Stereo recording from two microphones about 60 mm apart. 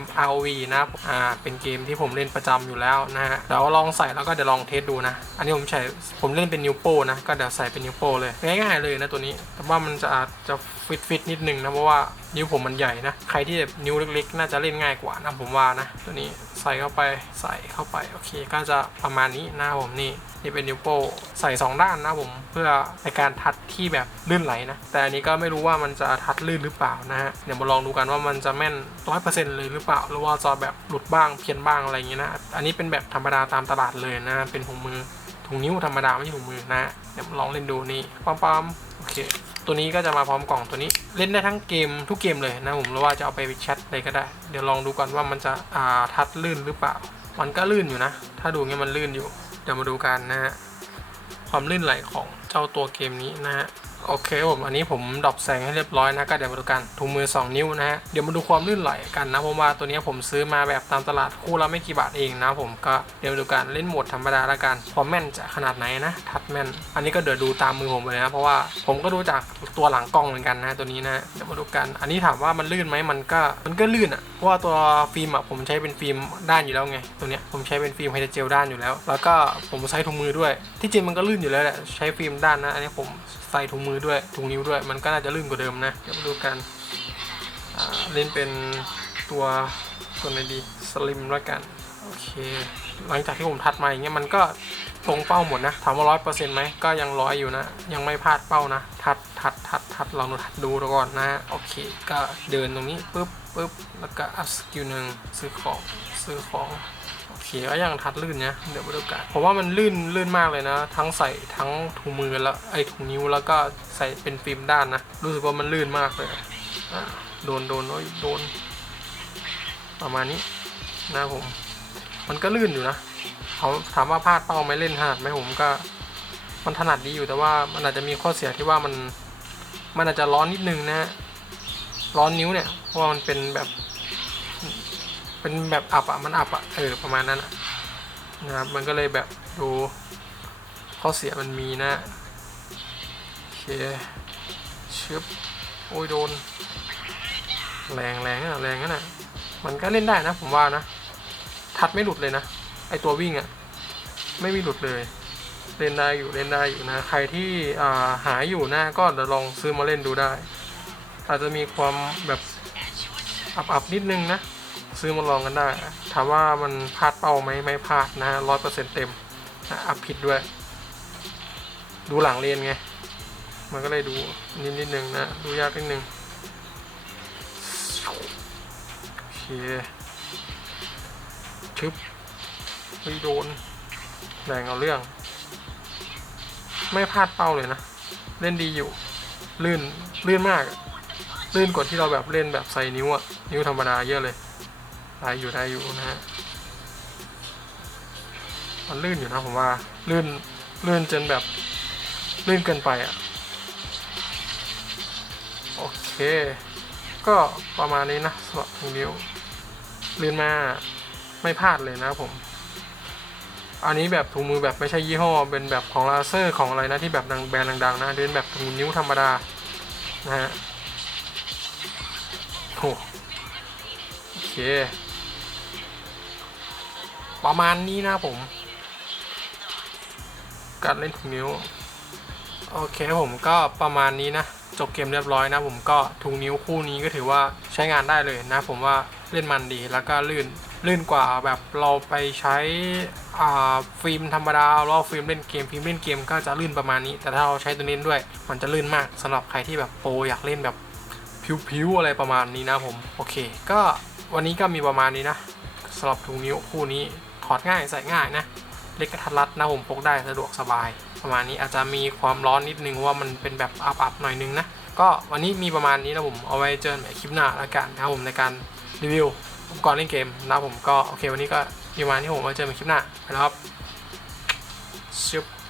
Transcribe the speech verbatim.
อาร์ โอ วี นะอ่าเป็นเกมที่ผมเล่นประจำอยู่แล้วนะฮะเดี๋ยวลองใส่แล้วก็เดี๋ยวลองเทสดูนะอันนี้ผมใช้ผมเล่นเป็นนิ้วโป้นะก็เดี๋ยวใส่เป็นนิ้วโป้เลยง่ายๆเลยนะตัวนี้แต่ว่ามันจะอาจจะฟิตฟิตนิดนึงนะเพราะว่านิ้วผมมันใหญ่นะใครที่แบบนิ้วเล็กๆน่าจะเล่นง่ายกว่านะผมว่านะตัวนี้ใส่เข้าไปใส่เข้าไปโอเคก็จะประมาณนี้นะผมนี่นี่เป็นนิ้วโป้ใส่สองด้านนะผมเพื่อในการทัชที่แบบลื่นไหลนะแต่อันนี้ก็ไม่รู้ว่ามันจะทัชลื่นหรือเปล่านะฮะเดี๋ยวมาลองดูกันว่ามันจะแม่น ร้อยเปอร์เซ็นต์ เลยหรือเปล่าหรือว่าจะแบบหลุดบ้างเพี้ยนบ้างอะไรอย่างเงี้ยนะอันนี้เป็นแบบธรรมดาตามตลาดเลยนะเป็นถุงมือถุงนิ้วธรรมดาไม่ใช่ถุงมือนะเดี๋ยวลองเล่นดูนี่ปั๊มๆโอเคตัวนี้ก็จะมาพร้อมกล่องตัวนี้เล่นได้ทั้งเกมทุกเกมเลยนะผมหรือว่าจะเอาไปแชทเลยก็ได้เดี๋ยวลองดูก่อนว่ามันจะอ่าทัชลื่นหรือเปล่ามันก็ลื่นอยู่นะถ้าดูเงี้ยมันลื่นอยู่เดี๋ยวมาดูกันนะฮะความลื่นไหลของเจ้าตัวเกมนี้นะฮะโอเคผมอันนี้ผมดรอปแสงให้เรียบร้อยนะก็เดี๋ยวมาดูกันถุงมือสองนิ้วนะฮะเดี๋ยวมาดูความลื่นไหลกันนะเพราะว่าตัวนี้ผมซื้อมาแบบตามตลาดคู่ละไม่กี่บาทเองนะผมก็เดี๋ยวมาดูกันเล่นโหมดธรรมดาละกันความแม่นจะขนาดไหนนะทัดแม่นอันนี้ก็เดี๋ยวดูตามมือผมเลยนะเพราะว่าผมก็ดูจากตัวหลังกล้องเหมือนกันนะตัวนี้นะเดี๋ยวมาดูกันอันนี้ถามว่ามันลื่นไหมมันก็มันก็ลื่นอ่ะเพราะว่าตัวฟิล์มอ่ะผมใช้เป็นฟิล์มด้านอยู่แล้วไงตัวเนี้ยผมใช้เป็นฟิล์มไฮดรเจลด้านอยู่แล้วแล้วก็ผมใช้ถุงมือด้วยที่จริงมันก็ลื่นอยู่แล้วแหละใช้ฟิล์มด้านนะอันนี้ผมใส่ถุงมือด้วยถุงนิ้วด้วยมันก็น่าจะลื่นกว่าเดิมนะเดี๋ยวมาดูกันเล่นเป็นตัวตัวไหนดีสลิมแล้วกันโอเคหลังจากที่ผมทัดมาอย่างเงี้ยมันก็ตรงเป้าหมดนะถามว่าร้อยเปอร์เซ็นต์ไหมก็ยังร้อยอยู่นะยังไม่พลาดเป้านะทัดทัดทัดทัดลองดูทัดดูก่อนนะโอเคก็เดินตรงนี้ปุ๊บปุ๊บแล้วก็อัพสกิลหนึ่งซื้อของซื้อของโอเคก็ยังทัดลื่นนะเดี๋ยวมาดูกันผมว่ามันลื่นลื่นมากเลยนะทั้งใส่ทั้งถุงมือแล้วไอ้ถุงนิ้วแล้วก็ใส่เป็นฟิล์มด้านนะรู้สึกว่ามันลื่นมากเลยโดนโดนโอ้ยโดนประมาณนี้นะผมมันก็ลื่นอยู่นะเขาถามว่าพลาดเป้าไม่เล่นถนัดไหมผมก็มันถนัดดีอยู่แต่ว่ามันอาจจะมีข้อเสียที่ว่ามันมันอาจจะร้อนนิดนึงนะร้อนนิ้วเนี่ยเพราะมันเป็นแบบเป็นแบบอับอ่ะมันอับอ่ะเออประมาณนั้นนะครับมันก็เลยแบบดูข้อเสียมันมีนะโอเคชึบโอ้ยโดนแรงแรงอ่ะแรงนั่นแหละมันก็เล่นได้นะผมว่านะทัดไม่หลุดเลยนะไอตัววิ่งอ่ะไม่มีหลุดเลยเล่นได้อยู่เล่นได้อยู่นะใครที่อ่าหาอยู่นะก็เดี๋ยวลองซื้อมาเล่นดูได้อาจจะมีความแบบอับๆนิดนึงนะซื้อมาลองกันได้ถามว่ามันพลาดเป้าไหมไม่พลาดนะร้อยเปอร์เซ็นต์เต็มนะอัพผิดด้วยดูหลังเลนไงมันก็เลยดูนิดนิดนึงนะดูยากนิดนึงโอเคชึบไม่โดนแรงเอาเรื่องไม่พลาดเป้าเลยนะเล่นดีอยู่ลื่นลื่นมากลื่นกว่าที่เราแบบเล่นแบบใส่นิ้วอะนิ้วธรรมดาเยอะเลยได้อยู่ได้อยู่นะฮะมันลื่นอยู่นะผมว่าลื่นลื่นจนแบบลื่นเกินไปอ่ะโอเคก็ประมาณนี้นะสำหรับนิ้วลื่นมาไม่พลาดเลยนะผมอันนี้แบบถุงมือแบบไม่ใช่ยี่ห้อเป็นแบบของลาเซอร์ของอะไรนะที่แบบดังแบรนด์ดังๆนะเดินแบบถุงนิ้วธรรมดานะฮะโอเคประมาณนี้นะผมการเล่นถุงนิ้วโอเคผมก็ประมาณนี้นะจบเกมเรียบร้อยนะผมก็ถุงนิ้วคู่นี้ก็ถือว่าใช้งานได้เลยนะผมว่าเล่นมันดีแล้วก็ลื่นลื่นกว่าแบบเราไปใช้อ่าฟิล์มธรรมดาเราฟิล์มเล่นเกมฟิล์มเล่นเกมก็จะลื่นประมาณนี้แต่ถ้าเราใช้ตัวนี้ด้วยมันจะลื่นมากสำหรับใครที่แบบโปรอยากเล่นแบบผิวๆอะไรประมาณนี้นะผมโอเคก็วันนี้ก็มีประมาณนี้นะสำหรับถุงนิ้วคู่นี้ถอดง่ายใส่ง่ายนะเล็กกระทัดรัดนะผมพกได้สะดวกสบายประมาณนี้อาจจะมีความร้อนนิดนึงว่ามันเป็นแบบอับๆหน่อยนึงนะก็วันนี้มีประมาณนี้นะผมเอาไว้เจอในคลิปหน้าแล้วกันนะครับผมในการรีวิวอุปกรณ์เล่นเกมนะผมก็โอเควันนี้ก็มีประมาณนี้ผมไว้เจอในคลิปหน้าไปแล้วครับ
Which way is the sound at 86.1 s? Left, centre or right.
Centre.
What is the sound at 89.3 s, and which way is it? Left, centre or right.
Speech, centre.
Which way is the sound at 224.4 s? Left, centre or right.
Centre.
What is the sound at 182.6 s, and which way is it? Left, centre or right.
Music, centre.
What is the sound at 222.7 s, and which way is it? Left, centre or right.
Speech, centre.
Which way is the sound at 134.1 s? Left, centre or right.
Centre.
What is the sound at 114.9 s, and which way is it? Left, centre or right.
Speech, centre.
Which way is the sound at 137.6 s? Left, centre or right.
Centre.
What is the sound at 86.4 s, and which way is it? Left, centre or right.
Music, centre.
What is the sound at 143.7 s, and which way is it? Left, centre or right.
Speech, centre.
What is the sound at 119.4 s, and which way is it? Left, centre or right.
Music, centre.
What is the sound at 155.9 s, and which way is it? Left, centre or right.
Speech, centre.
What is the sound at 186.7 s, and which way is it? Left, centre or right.
Music, centre.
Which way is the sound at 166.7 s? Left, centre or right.
Centre.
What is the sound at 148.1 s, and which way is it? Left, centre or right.
Speech, centre.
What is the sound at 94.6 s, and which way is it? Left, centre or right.
Speech, centre.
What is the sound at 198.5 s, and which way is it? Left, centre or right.
Music, centre.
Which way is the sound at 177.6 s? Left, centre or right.
Centre.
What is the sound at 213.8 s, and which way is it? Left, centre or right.
Speech, centre.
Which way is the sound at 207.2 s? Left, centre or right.
Centre.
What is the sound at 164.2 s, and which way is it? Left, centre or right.
Speech, centre.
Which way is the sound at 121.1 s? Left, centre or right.
Centre.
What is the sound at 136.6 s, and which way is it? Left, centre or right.
Speech, centre.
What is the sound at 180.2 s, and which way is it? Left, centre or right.
Music, centre.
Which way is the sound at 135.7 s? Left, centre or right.
Centre.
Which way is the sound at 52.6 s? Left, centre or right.
Centre.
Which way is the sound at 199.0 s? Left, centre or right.
Centre.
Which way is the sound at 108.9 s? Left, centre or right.
Centre.